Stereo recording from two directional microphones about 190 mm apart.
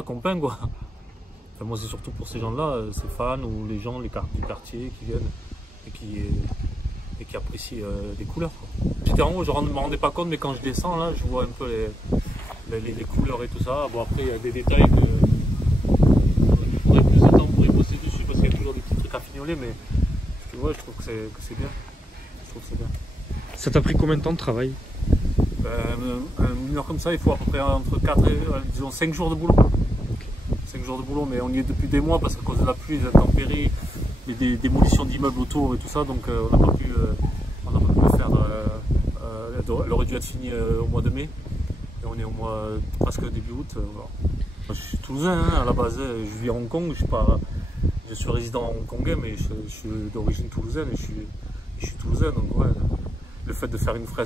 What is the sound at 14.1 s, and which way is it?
Speech, 35° left (ahead or behind).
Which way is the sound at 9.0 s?
5° right (ahead or behind).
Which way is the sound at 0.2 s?
5° right (ahead or behind).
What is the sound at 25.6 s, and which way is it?
Speech, 10° right (ahead or behind).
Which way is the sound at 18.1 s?
45° left (ahead or behind).